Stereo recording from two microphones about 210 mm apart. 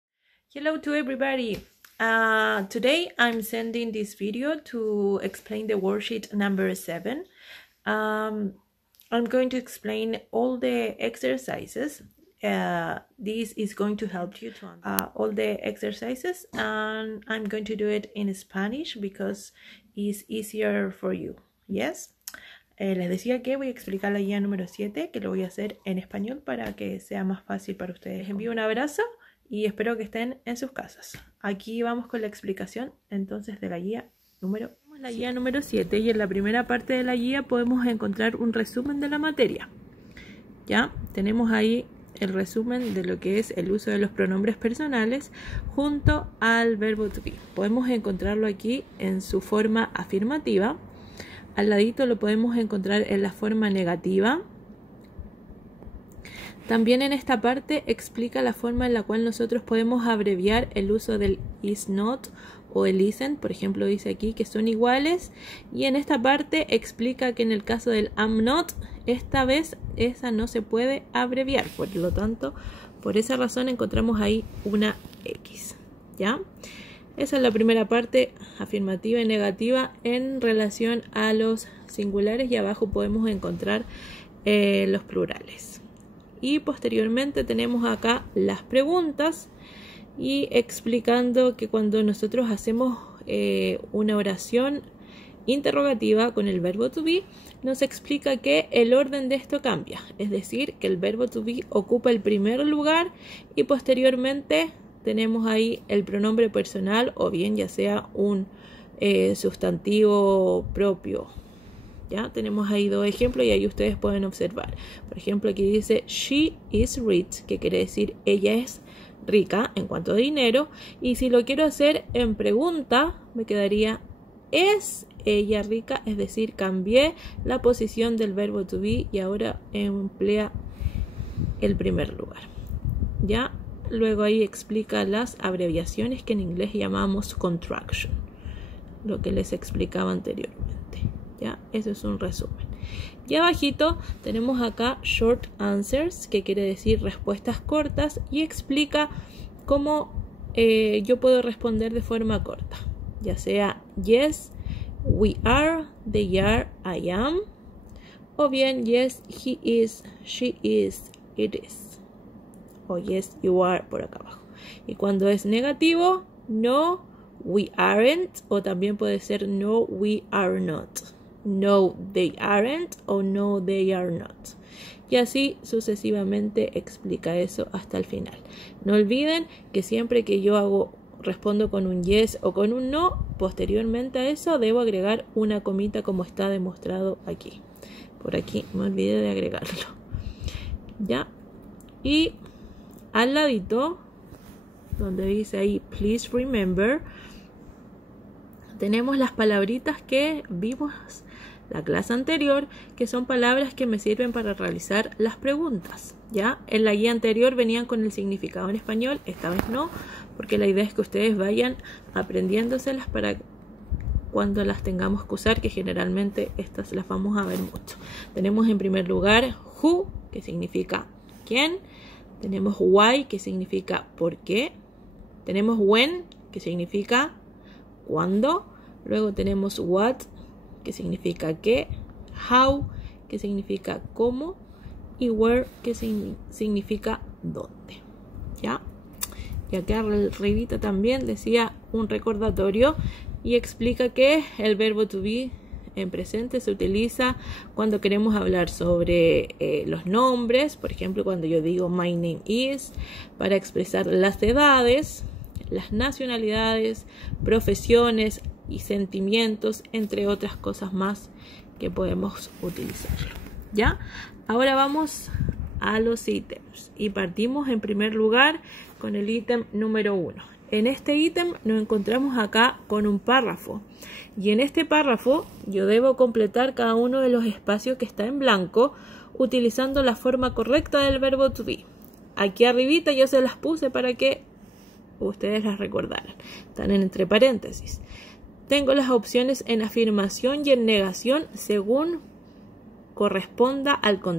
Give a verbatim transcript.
Hello to everybody. Uh, today I'm sending this video to explain the worksheet number seven. Um, I'm going to explain all the exercises. Uh, this is going to help you to uh, all the exercises, and I'm going to do it in Spanish because it's easier for you. Yes. Eh, les decía que voy a explicar la guía número siete, que lo voy a hacer en español para que sea más fácil para ustedes. Les envío un abrazo y espero que estén en sus casas. Aquí vamos con la explicación entonces de la guía número la guía número siete, y en la primera parte de la guía podemos encontrar un resumen de la materia. Ya tenemos ahí el resumen de lo que es el uso de los pronombres personales junto al verbo to be. Podemos encontrarlo aquí en su forma afirmativa. Al ladito lo podemos encontrar en la forma negativa. También en esta parte explica la forma en la cual nosotros podemos abreviar el uso del is not o el isn't. Por ejemplo, dice aquí que son iguales. Y en esta parte explica que en el caso del am not, esta vez esa no se puede abreviar. Por lo tanto, por esa razón encontramos ahí una X. ¿Ya? Esa es la primera parte, afirmativa y negativa en relación a los singulares, y abajo podemos encontrar eh, los plurales. Y posteriormente tenemos acá las preguntas y explicando que cuando nosotros hacemos eh, una oración interrogativa con el verbo to be, nos explica que el orden de esto cambia. Es decir, que el verbo to be ocupa el primer lugar y posteriormente tenemos ahí el pronombre personal, o bien ya sea un eh, sustantivo propio. Ya tenemos ahí dos ejemplos y ahí ustedes pueden observar. Por ejemplo, aquí dice she is rich, que quiere decir ella es rica en cuanto a dinero. Y si lo quiero hacer en pregunta, me quedaría ¿es ella rica? Es decir, cambié la posición del verbo to be y ahora emplea el primer lugar. Ya. Luego ahí explica las abreviaciones que en inglés llamamos contraction, lo que les explicaba anteriormente. Ya, eso es un resumen. Y abajito tenemos acá short answers, que quiere decir respuestas cortas, y explica cómo eh, yo puedo responder de forma corta, ya sea yes, we are, they are, I am, o bien yes, he is, she is, it is, o yes, you are por acá abajo. Y cuando es negativo, no, we aren't, o también puede ser no, we are not. No, they aren't, o no, they are not. Y así sucesivamente explica eso hasta el final. No olviden que siempre que yo hago, respondo con un yes o con un no, posteriormente a eso debo agregar una comita como está demostrado aquí. Por aquí me olvidé de agregarlo. Ya. Y al ladito, donde dice ahí please remember, tenemos las palabritas que vimos la clase anterior, que son palabras que me sirven para realizar las preguntas. Ya en la guía anterior venían con el significado en español, esta vez no, porque la idea es que ustedes vayan aprendiéndoselas para cuando las tengamos que usar, que generalmente estas las vamos a ver mucho. Tenemos en primer lugar who, que significa quién. Tenemos why, que significa por qué. Tenemos when, que significa cuándo. Luego tenemos what, que significa qué. How, que significa cómo. Y where, que significa dónde. ¿Ya? Y acá arribita también decía un recordatorio y explica que el verbo to be en presente se utiliza cuando queremos hablar sobre eh, los nombres. Por ejemplo, cuando yo digo my name is, para expresar las edades, las nacionalidades, profesiones y sentimientos, entre otras cosas más que podemos utilizar. ¿Ya? Ahora vamos a los ítems y partimos en primer lugar con el ítem número uno. En este ítem nos encontramos acá con un párrafo, y en este párrafo yo debo completar cada uno de los espacios que está en blanco utilizando la forma correcta del verbo to be. Aquí arribita yo se las puse para que ustedes las recordaran. Están entre paréntesis. Tengo las opciones en afirmación y en negación según corresponda al contexto.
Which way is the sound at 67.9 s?
Centre (ahead or behind).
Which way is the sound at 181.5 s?
Centre (ahead or behind).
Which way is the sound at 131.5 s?
Centre (ahead or behind).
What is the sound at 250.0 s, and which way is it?
Speech, 30° left (ahead or behind).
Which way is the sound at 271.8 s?
10° left (ahead or behind).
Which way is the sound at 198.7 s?
5° left (ahead or behind).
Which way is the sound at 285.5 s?
10° left (ahead or behind).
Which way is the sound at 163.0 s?
Centre (ahead or behind).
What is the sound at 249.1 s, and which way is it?
Speech, centre (ahead or behind).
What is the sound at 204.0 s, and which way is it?
Speech, 5° left (ahead or behind).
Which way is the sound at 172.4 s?
Centre (ahead or behind).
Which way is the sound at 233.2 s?
Centre (ahead or behind).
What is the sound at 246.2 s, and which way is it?
Speech, centre (ahead or behind).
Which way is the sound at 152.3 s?
Centre (ahead or behind).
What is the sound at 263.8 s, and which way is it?
Speech, centre (ahead or behind).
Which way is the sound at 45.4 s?
5° left (ahead or behind).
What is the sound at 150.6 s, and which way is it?
Speech, centre (ahead or behind).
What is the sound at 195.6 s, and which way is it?
Speech, centre (ahead or behind).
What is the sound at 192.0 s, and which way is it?
Speech, centre (ahead or behind).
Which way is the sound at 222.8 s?
Centre (ahead or behind).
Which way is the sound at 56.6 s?
5° left (ahead or behind).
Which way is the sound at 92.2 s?
5° left (ahead or behind).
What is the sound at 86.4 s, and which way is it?
A woman's voice, centre (ahead or behind).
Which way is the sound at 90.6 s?
Centre (ahead or behind).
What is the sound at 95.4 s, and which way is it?
A woman's voice, centre (ahead or behind).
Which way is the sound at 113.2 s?
Centre (ahead or behind).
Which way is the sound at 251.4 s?
Centre (ahead or behind).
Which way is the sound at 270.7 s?
10° left (ahead or behind).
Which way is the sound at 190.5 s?
Centre (ahead or behind).